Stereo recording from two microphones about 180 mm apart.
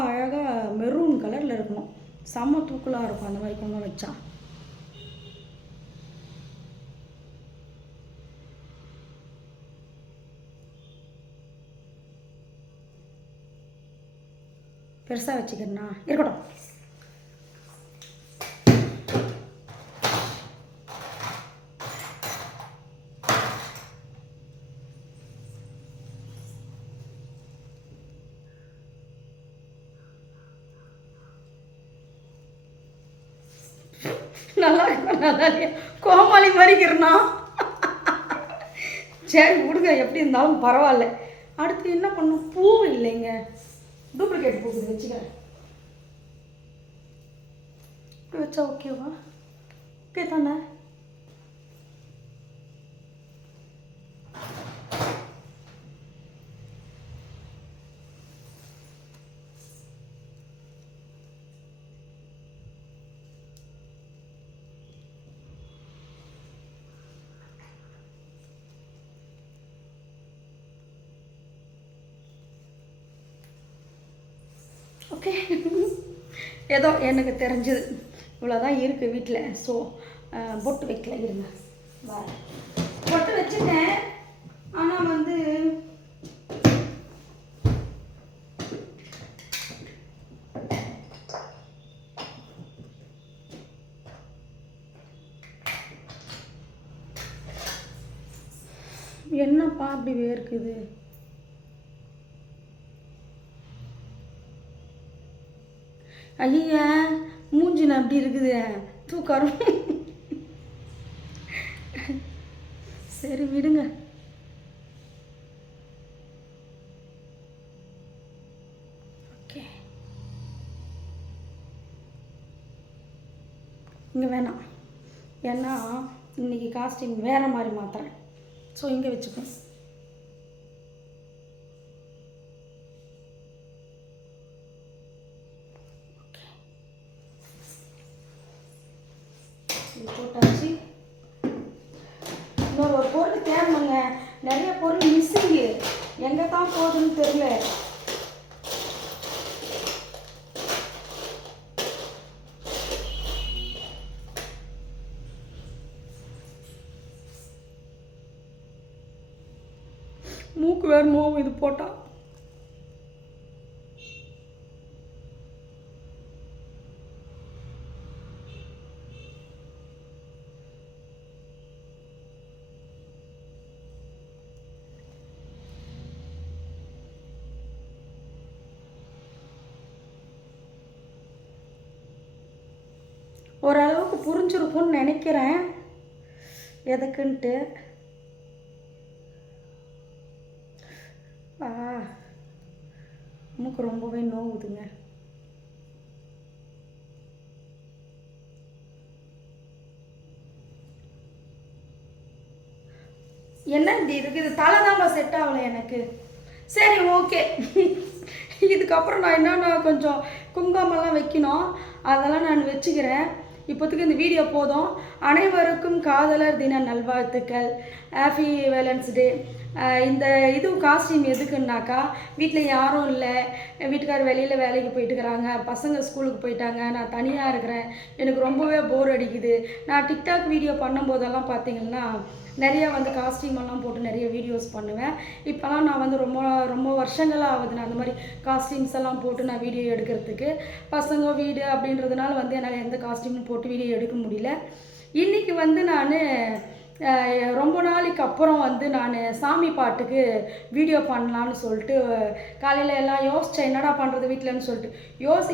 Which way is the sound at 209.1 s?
5° right (ahead or behind).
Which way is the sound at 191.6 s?
5° right (ahead or behind).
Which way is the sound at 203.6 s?
Centre (ahead or behind).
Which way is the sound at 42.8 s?
10° right (ahead or behind).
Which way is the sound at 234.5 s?
10° right (ahead or behind).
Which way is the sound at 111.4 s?
10° right (ahead or behind).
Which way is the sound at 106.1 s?
5° right (ahead or behind).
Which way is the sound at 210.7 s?
5° right (ahead or behind).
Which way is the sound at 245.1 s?
5° right (ahead or behind).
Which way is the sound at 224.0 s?
5° right (ahead or behind).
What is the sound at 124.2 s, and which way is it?
A woman's voice, 10° right (ahead or behind).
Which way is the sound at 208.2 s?
Centre (ahead or behind).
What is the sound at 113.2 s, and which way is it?
A woman's voice, 5° right (ahead or behind).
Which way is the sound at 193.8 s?
5° right (ahead or behind).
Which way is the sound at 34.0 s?
5° right (ahead or behind).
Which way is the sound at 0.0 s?
10° right (ahead or behind).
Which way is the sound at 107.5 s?
Centre (ahead or behind).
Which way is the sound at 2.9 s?
10° right (ahead or behind).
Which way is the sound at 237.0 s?
10° right (ahead or behind).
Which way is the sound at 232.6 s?
5° right (ahead or behind).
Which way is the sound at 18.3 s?
25° right (ahead or behind).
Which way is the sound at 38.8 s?
5° right (ahead or behind).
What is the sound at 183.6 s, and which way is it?
A woman's voice, 10° right (ahead or behind).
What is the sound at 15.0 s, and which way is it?
A woman's voice, 5° right (ahead or behind).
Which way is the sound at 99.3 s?
Centre (ahead or behind).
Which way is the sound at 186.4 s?
10° right (ahead or behind).